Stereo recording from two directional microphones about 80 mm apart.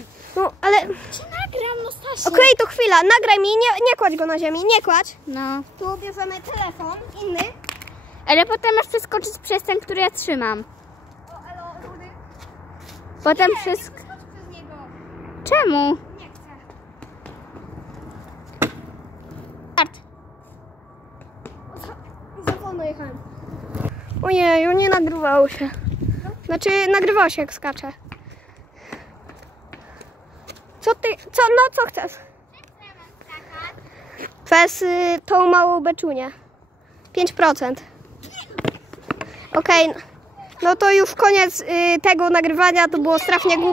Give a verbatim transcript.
No, ale... Czy nagram, no Stasiu? Okej, okay, to chwila, nagraj mi, nie, nie kładź go na ziemi, nie kładź. No. Tu bierzemy telefon, inny. Ale potem masz przeskoczyć przez ten, który ja trzymam. O, elo, rudy. Potem nie, przez... nie przeskocz przez niego. Czemu? Nie chcę. Start. Za wolno jechałem. Ojeju, nie nagrywało się. Znaczy, nagrywało się jak skacze. Co ty, co, no co chcesz? Przez y, tą małą beczunię. pięć procent. Okej, okay. No to już koniec y, tego nagrywania, to było strasznie głupie.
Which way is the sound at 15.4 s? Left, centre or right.
Left.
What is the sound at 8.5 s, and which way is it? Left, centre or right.
Speech, left.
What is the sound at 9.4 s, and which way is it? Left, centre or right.
A woman's voice, left.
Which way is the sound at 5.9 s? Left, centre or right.
Left.